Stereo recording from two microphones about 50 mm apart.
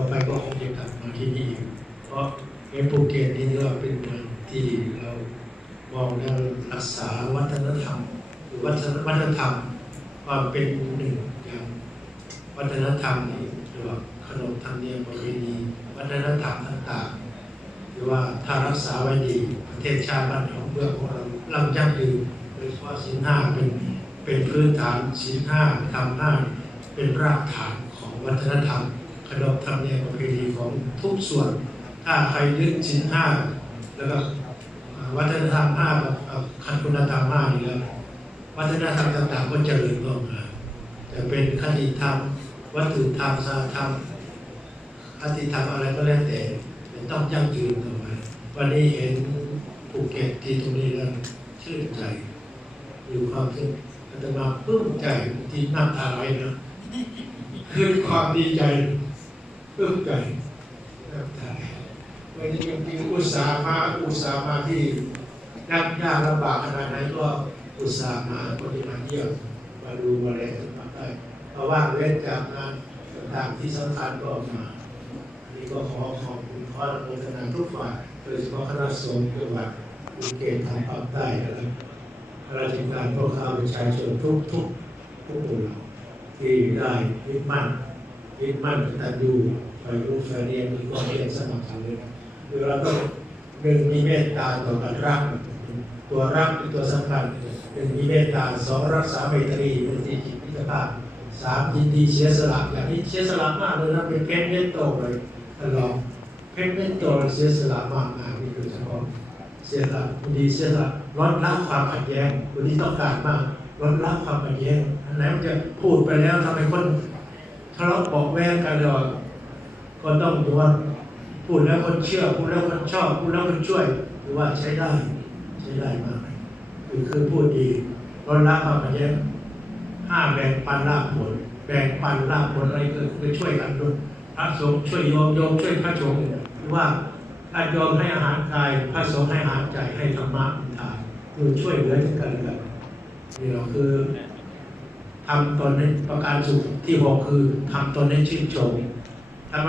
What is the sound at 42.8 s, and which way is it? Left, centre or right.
A man's voice, centre.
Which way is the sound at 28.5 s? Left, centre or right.
Centre.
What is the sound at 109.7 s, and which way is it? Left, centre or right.
A man's voice, right.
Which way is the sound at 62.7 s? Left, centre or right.
Centre.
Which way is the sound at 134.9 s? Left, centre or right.
Centre.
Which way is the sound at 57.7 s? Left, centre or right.
Centre.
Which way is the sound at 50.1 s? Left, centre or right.
Centre.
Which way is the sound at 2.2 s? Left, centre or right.
Centre.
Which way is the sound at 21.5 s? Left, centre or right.
Centre.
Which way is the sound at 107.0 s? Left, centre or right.
Right.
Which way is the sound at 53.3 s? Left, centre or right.
Centre.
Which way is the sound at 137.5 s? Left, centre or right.
Right.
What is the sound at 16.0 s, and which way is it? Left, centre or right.
A man's voice, centre.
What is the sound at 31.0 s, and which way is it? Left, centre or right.
A man's voice, centre.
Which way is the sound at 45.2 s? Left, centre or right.
Centre.